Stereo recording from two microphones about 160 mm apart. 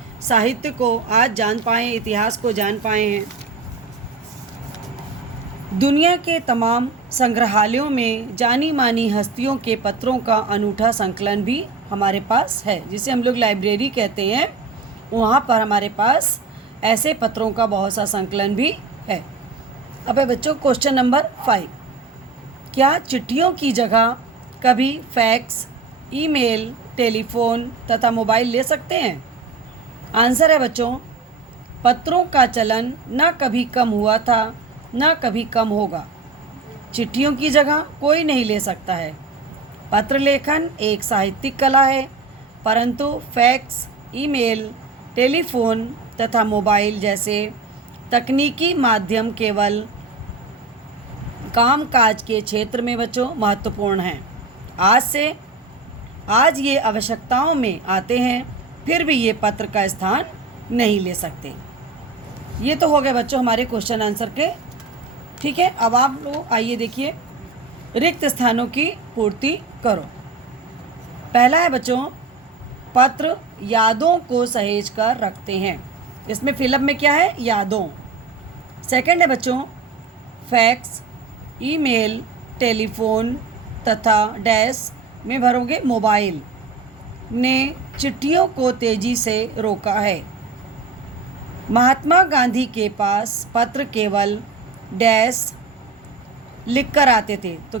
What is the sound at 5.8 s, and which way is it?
A woman's voice, 35° right (ahead or behind).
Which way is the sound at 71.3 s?
35° right (ahead or behind).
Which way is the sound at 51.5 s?
35° right (ahead or behind).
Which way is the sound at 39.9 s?
35° right (ahead or behind).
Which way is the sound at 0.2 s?
45° right (ahead or behind).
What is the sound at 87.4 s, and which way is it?
Speech, 40° right (ahead or behind).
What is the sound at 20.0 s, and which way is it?
Speech, 35° right (ahead or behind).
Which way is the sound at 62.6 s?
35° right (ahead or behind).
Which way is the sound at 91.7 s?
35° right (ahead or behind).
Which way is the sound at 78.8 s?
35° right (ahead or behind).